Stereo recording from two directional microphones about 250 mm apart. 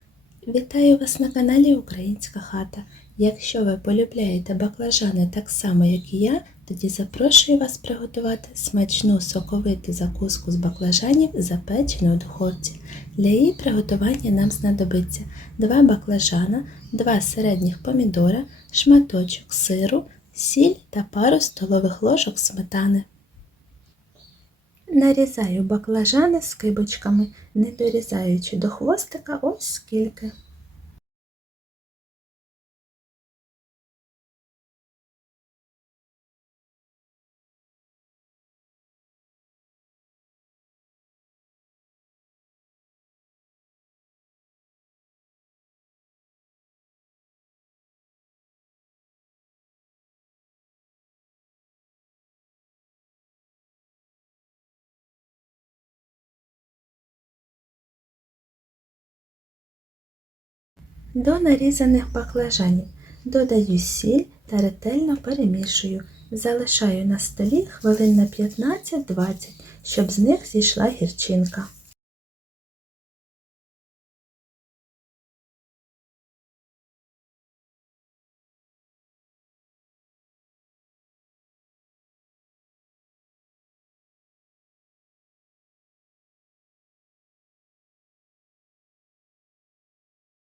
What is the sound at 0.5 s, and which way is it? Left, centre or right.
Speech, left.